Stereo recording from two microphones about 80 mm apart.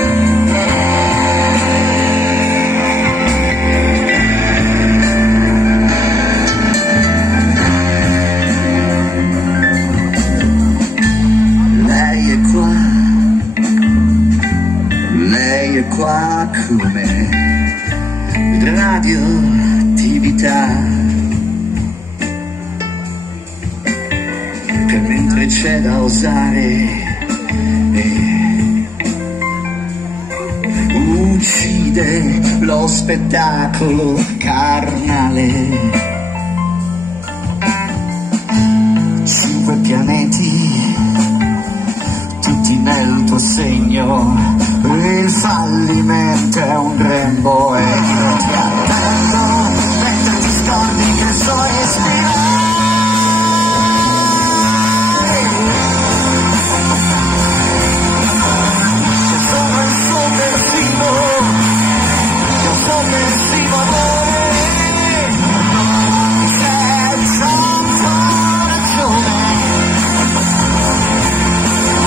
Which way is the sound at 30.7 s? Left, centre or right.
Right.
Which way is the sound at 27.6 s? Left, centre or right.
Right.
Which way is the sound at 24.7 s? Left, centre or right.
Right.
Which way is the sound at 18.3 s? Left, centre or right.
Right.